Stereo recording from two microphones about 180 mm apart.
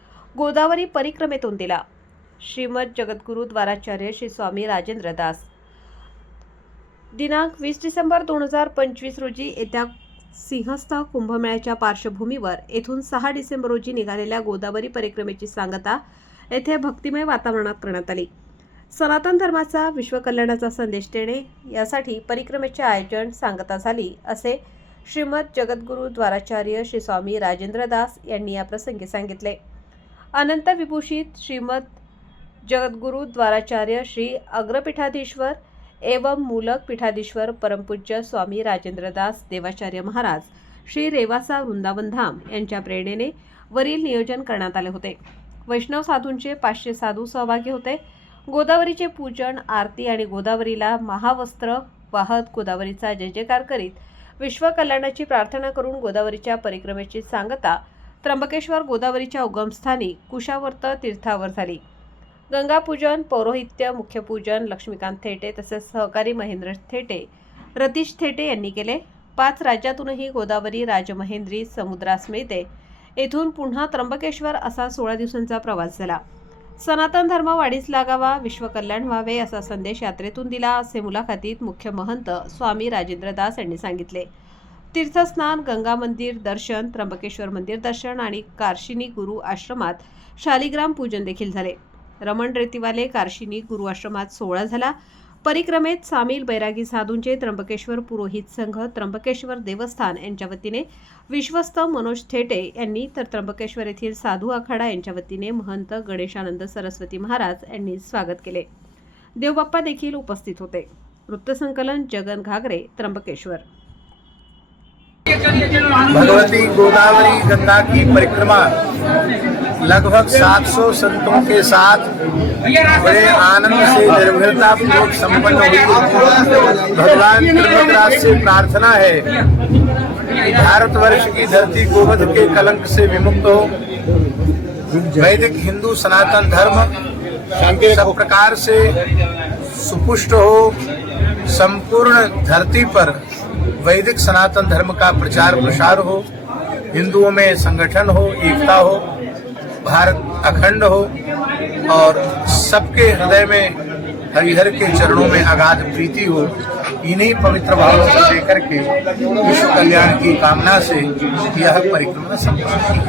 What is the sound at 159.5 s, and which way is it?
Speech, 15° right (ahead or behind).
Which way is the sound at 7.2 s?
10° left (ahead or behind).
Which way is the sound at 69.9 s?
5° left (ahead or behind).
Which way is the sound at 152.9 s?
15° right (ahead or behind).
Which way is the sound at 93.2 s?
Centre (ahead or behind).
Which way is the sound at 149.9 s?
15° right (ahead or behind).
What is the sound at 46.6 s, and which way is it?
A woman's voice, 10° left (ahead or behind).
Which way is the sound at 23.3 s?
15° left (ahead or behind).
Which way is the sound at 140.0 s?
20° right (ahead or behind).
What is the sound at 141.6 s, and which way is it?
A man's voice, 20° right (ahead or behind).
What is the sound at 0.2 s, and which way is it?
A woman's voice, 5° left (ahead or behind).